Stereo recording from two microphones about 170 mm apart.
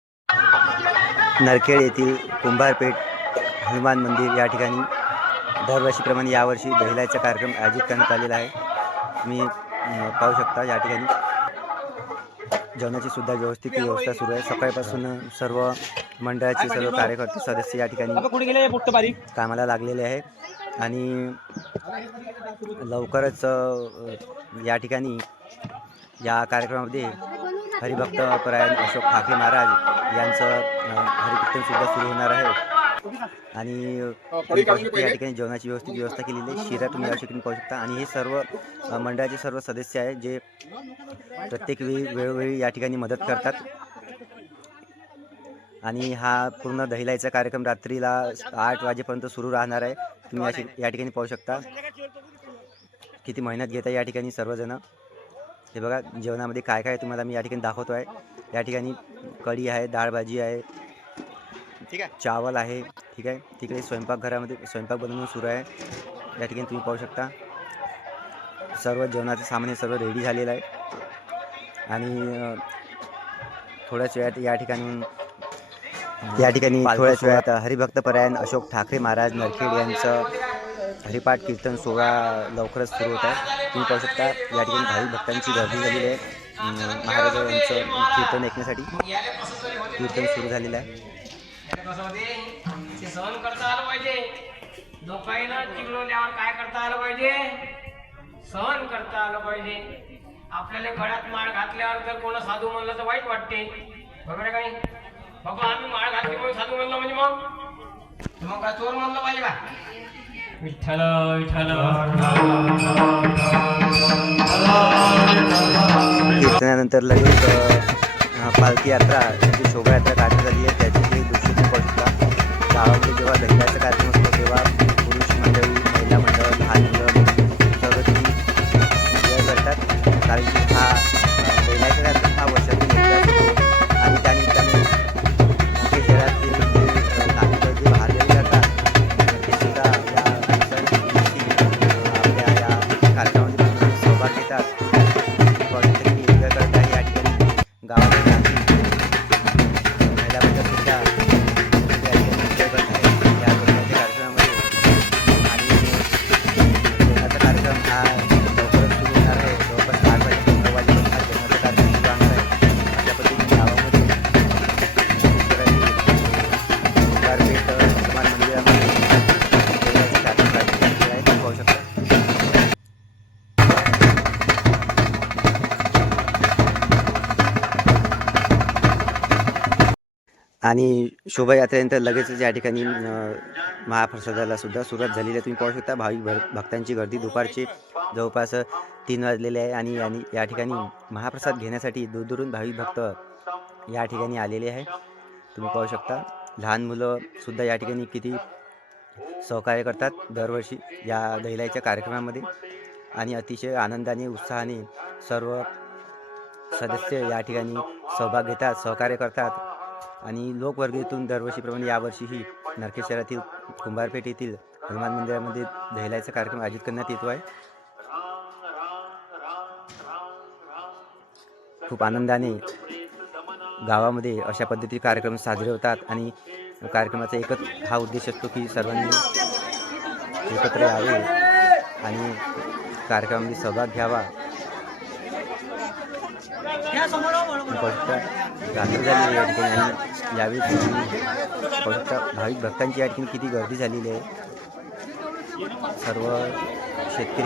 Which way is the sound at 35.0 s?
15° left (ahead or behind).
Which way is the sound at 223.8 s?
10° left (ahead or behind).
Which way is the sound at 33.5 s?
15° left (ahead or behind).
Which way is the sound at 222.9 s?
35° right (ahead or behind).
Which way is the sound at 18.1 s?
40° left (ahead or behind).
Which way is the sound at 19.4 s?
15° left (ahead or behind).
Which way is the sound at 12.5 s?
10° left (ahead or behind).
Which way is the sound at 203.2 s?
5° left (ahead or behind).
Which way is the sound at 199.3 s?
10° left (ahead or behind).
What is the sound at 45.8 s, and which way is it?
Speech, 10° left (ahead or behind).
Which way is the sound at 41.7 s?
10° left (ahead or behind).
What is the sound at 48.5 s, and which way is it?
Speech, 15° left (ahead or behind).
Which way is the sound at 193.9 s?
10° left (ahead or behind).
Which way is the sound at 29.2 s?
15° left (ahead or behind).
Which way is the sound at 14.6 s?
10° left (ahead or behind).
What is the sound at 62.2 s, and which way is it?
Speech, 15° left (ahead or behind).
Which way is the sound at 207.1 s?
10° left (ahead or behind).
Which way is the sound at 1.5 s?
10° left (ahead or behind).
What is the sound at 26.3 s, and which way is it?
Speech, 10° left (ahead or behind).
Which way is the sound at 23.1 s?
10° left (ahead or behind).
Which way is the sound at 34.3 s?
45° right (ahead or behind).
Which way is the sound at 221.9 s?
10° left (ahead or behind).